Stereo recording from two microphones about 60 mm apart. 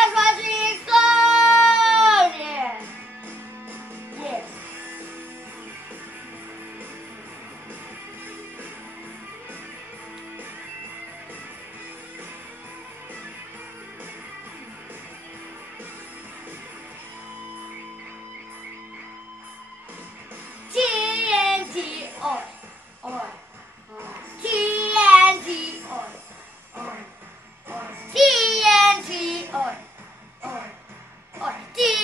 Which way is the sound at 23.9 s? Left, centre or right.
Right.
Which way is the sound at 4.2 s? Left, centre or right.
Right.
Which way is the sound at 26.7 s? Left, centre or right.
Right.